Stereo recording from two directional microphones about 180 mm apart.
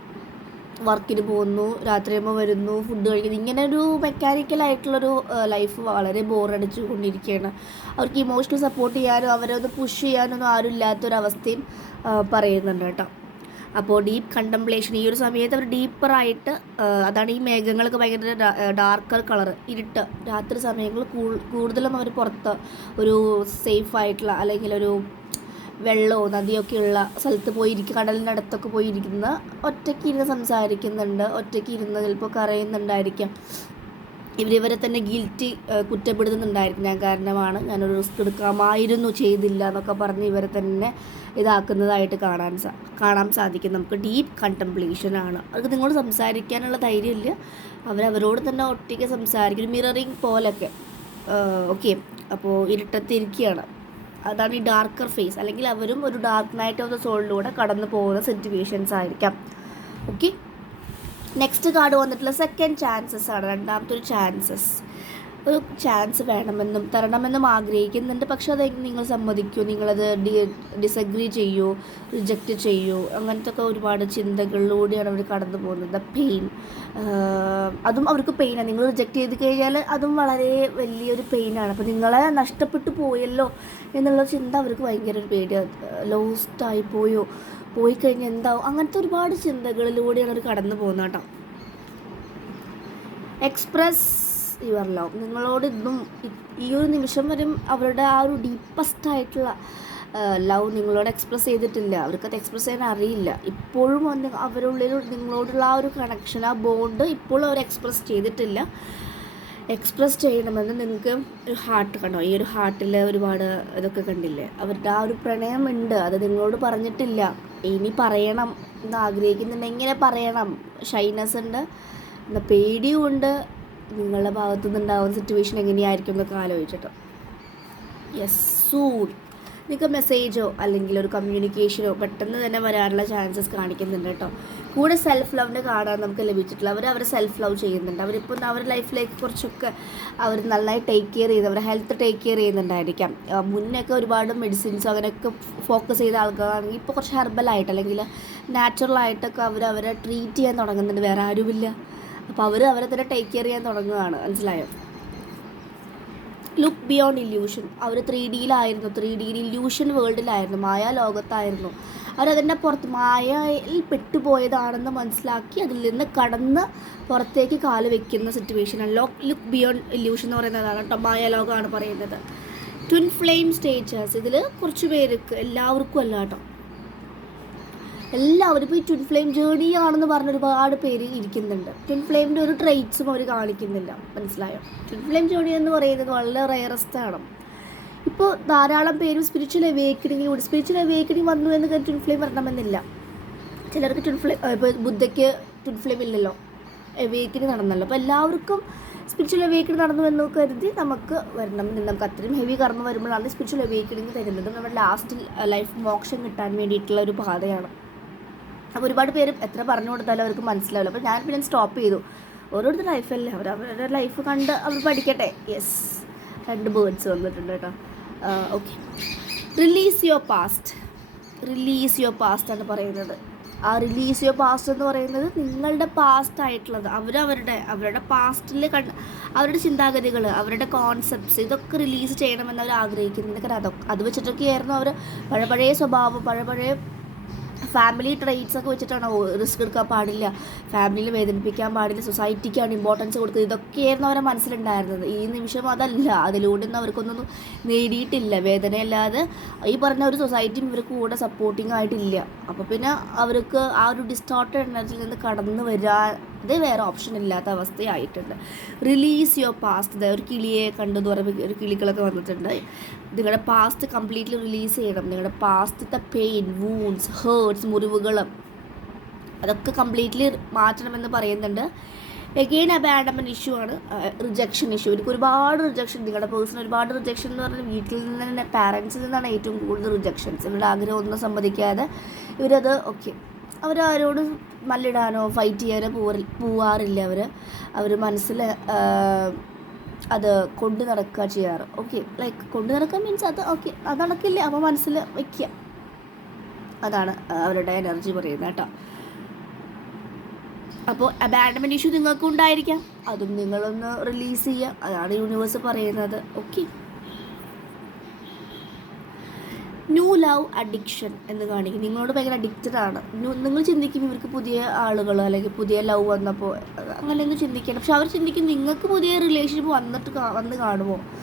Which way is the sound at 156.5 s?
35° right (ahead or behind).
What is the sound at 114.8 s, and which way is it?
A woman's voice, 20° right (ahead or behind).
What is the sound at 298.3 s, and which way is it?
Speech, 30° right (ahead or behind).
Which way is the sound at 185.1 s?
5° right (ahead or behind).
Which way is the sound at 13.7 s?
50° right (ahead or behind).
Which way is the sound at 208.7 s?
15° right (ahead or behind).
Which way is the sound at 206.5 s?
25° right (ahead or behind).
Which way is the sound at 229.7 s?
45° right (ahead or behind).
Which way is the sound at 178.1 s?
20° right (ahead or behind).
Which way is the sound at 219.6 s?
30° right (ahead or behind).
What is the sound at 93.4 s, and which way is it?
Speech, 20° right (ahead or behind).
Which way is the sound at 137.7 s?
20° right (ahead or behind).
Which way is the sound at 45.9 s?
40° right (ahead or behind).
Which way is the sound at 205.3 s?
30° right (ahead or behind).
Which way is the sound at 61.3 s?
20° right (ahead or behind).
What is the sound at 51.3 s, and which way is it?
A woman's voice, 45° right (ahead or behind).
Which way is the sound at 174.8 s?
40° right (ahead or behind).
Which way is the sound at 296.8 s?
20° right (ahead or behind).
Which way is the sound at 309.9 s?
40° right (ahead or behind).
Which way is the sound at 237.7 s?
15° right (ahead or behind).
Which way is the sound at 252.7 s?
20° right (ahead or behind).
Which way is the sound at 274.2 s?
20° right (ahead or behind).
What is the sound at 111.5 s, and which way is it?
A woman's voice, 40° right (ahead or behind).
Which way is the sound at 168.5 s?
45° right (ahead or behind).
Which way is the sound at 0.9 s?
20° right (ahead or behind).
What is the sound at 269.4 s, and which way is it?
A woman's voice, 35° right (ahead or behind).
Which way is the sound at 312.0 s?
20° right (ahead or behind).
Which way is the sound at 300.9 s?
40° right (ahead or behind).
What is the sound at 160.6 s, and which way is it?
Speech, 20° right (ahead or behind).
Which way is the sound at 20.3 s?
25° right (ahead or behind).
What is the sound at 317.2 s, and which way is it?
A woman's voice, 30° right (ahead or behind).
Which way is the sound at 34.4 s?
30° right (ahead or behind).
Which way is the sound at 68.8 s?
25° right (ahead or behind).